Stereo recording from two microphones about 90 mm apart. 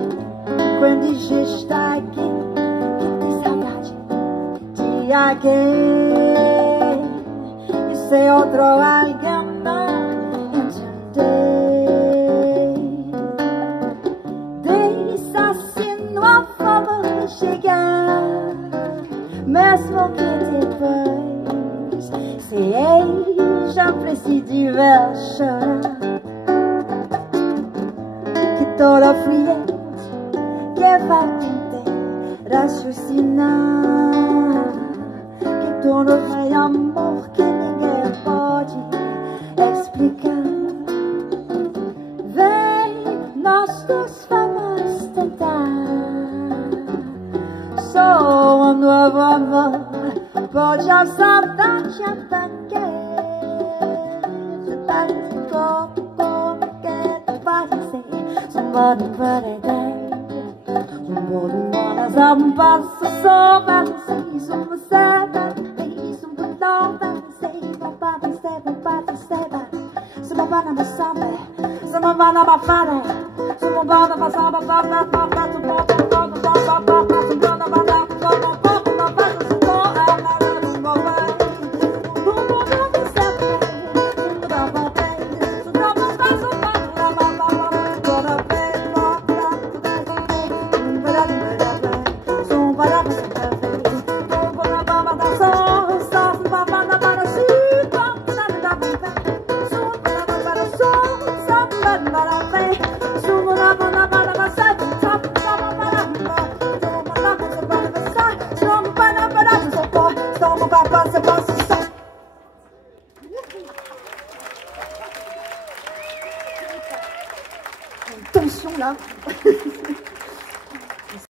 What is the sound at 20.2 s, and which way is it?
Music, 55° right (ahead or behind).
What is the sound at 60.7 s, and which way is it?
Music, 55° right (ahead or behind).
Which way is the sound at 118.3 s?
40° right (ahead or behind).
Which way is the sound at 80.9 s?
40° right (ahead or behind).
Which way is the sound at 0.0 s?
55° right (ahead or behind).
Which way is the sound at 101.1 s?
40° right (ahead or behind).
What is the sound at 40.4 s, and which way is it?
Music, 50° right (ahead or behind).